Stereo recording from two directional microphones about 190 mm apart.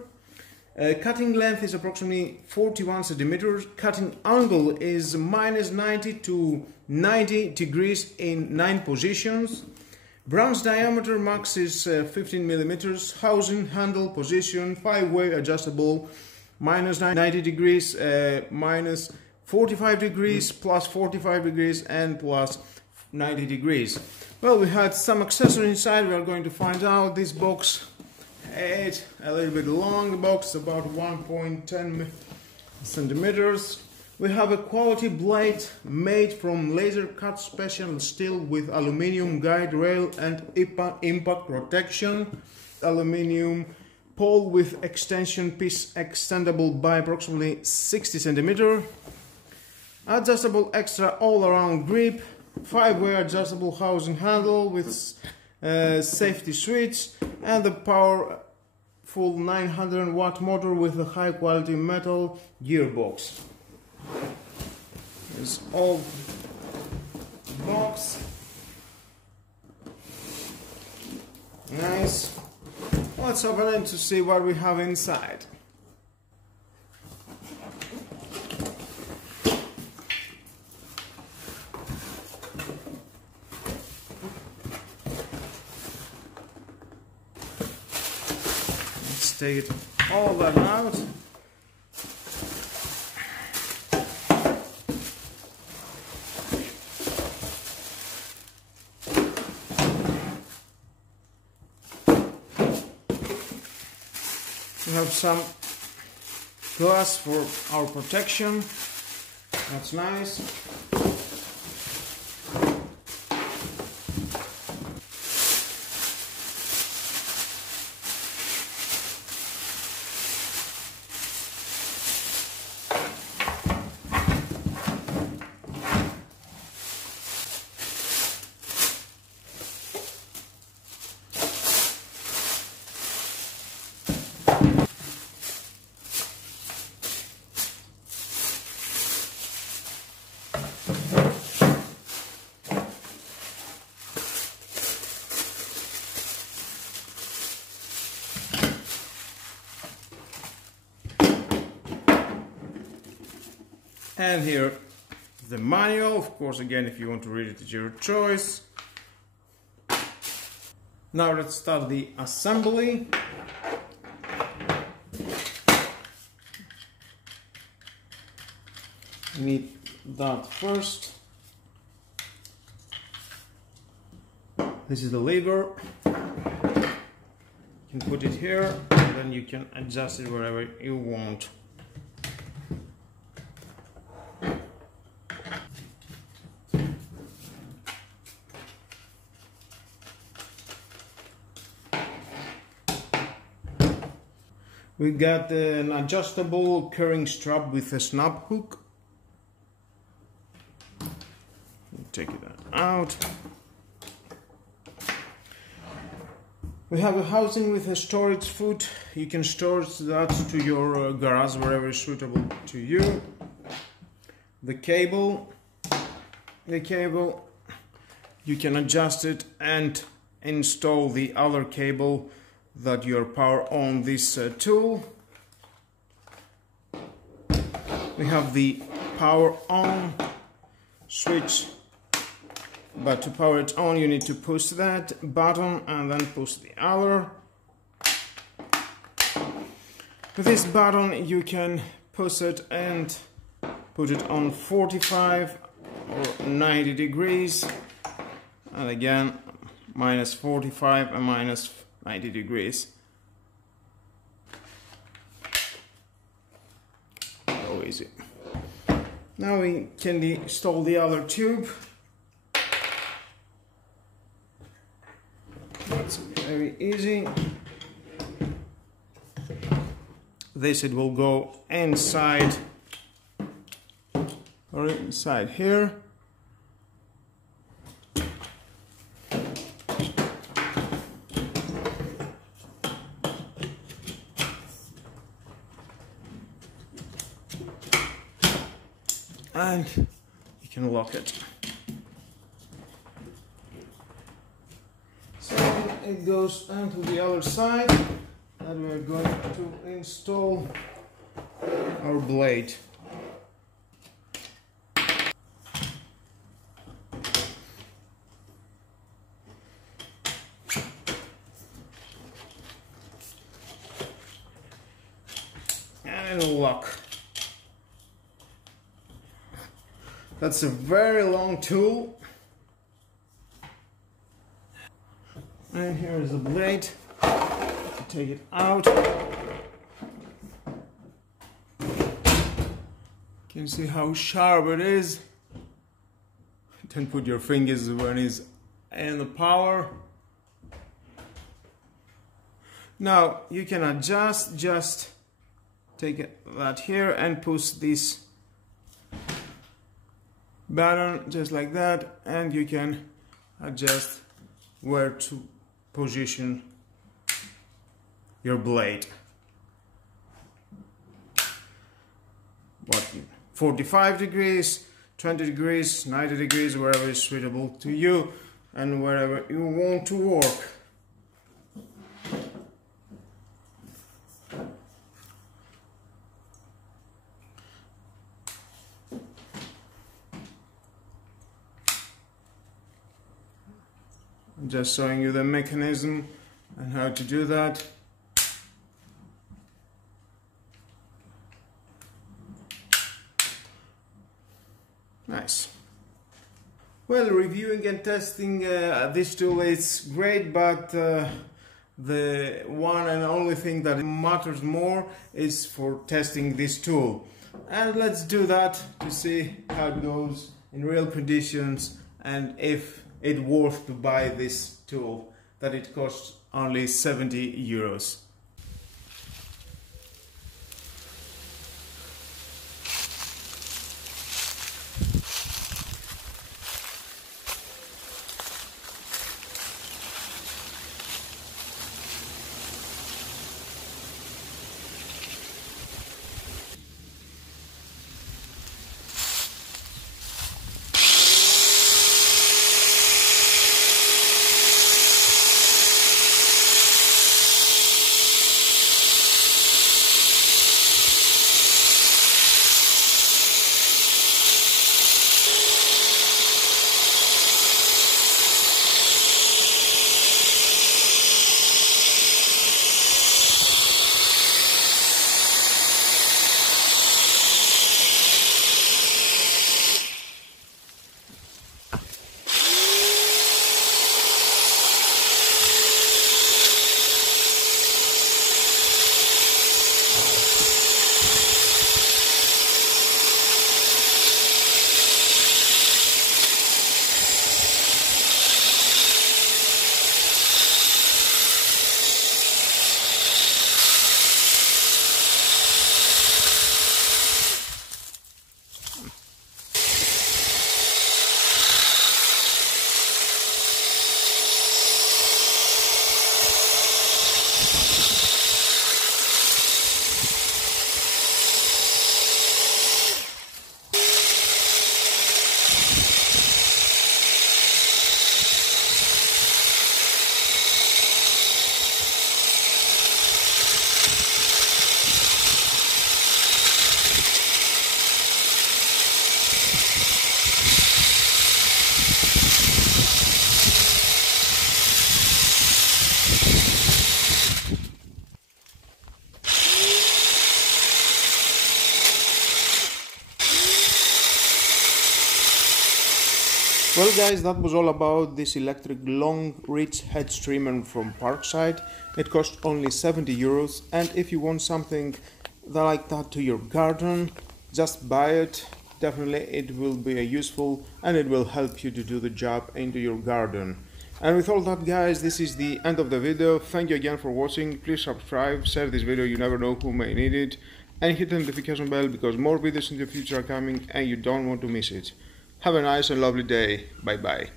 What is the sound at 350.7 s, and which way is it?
Speech, 55° left (ahead or behind).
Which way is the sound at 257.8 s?
45° left (ahead or behind).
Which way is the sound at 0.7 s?
55° left (ahead or behind).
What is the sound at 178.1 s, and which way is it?
Speech, 55° left (ahead or behind).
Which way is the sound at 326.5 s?
55° left (ahead or behind).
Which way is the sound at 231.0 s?
45° left (ahead or behind).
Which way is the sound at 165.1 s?
Centre (ahead or behind).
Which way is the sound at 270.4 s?
50° left (ahead or behind).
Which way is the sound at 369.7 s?
55° left (ahead or behind).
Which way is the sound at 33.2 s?
50° left (ahead or behind).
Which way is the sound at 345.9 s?
60° left (ahead or behind).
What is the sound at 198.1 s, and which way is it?
Speech, 55° left (ahead or behind).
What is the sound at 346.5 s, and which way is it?
Speech, 60° left (ahead or behind).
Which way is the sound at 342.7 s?
60° left (ahead or behind).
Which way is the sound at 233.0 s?
40° left (ahead or behind).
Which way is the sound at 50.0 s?
50° left (ahead or behind).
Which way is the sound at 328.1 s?
35° left (ahead or behind).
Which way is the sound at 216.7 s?
60° left (ahead or behind).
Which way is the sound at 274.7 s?
30° left (ahead or behind).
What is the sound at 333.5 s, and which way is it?
Speech, 50° left (ahead or behind).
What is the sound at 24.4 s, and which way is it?
A man's voice, 55° left (ahead or behind).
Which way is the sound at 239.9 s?
40° left (ahead or behind).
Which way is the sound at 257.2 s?
40° left (ahead or behind).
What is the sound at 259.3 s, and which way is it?
Speech, 55° left (ahead or behind).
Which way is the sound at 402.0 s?
60° left (ahead or behind).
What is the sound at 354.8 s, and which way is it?
Speech, 60° left (ahead or behind).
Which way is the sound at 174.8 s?
50° left (ahead or behind).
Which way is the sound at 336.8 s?
55° left (ahead or behind).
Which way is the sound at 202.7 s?
50° left (ahead or behind).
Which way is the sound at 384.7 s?
55° left (ahead or behind).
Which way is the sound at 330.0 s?
25° left (ahead or behind).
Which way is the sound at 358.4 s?
60° left (ahead or behind).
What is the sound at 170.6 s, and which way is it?
Speech, 35° left (ahead or behind).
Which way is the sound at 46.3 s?
45° left (ahead or behind).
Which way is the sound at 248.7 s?
40° left (ahead or behind).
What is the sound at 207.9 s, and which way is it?
Speech, 35° left (ahead or behind).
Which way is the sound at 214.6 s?
45° left (ahead or behind).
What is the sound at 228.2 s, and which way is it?
Speech, 55° left (ahead or behind).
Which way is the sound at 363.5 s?
60° left (ahead or behind).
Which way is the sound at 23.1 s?
40° left (ahead or behind).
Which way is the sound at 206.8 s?
30° left (ahead or behind).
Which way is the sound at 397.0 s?
60° left (ahead or behind).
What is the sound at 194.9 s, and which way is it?
Speech, 45° left (ahead or behind).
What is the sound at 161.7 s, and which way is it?
Speech, 55° left (ahead or behind).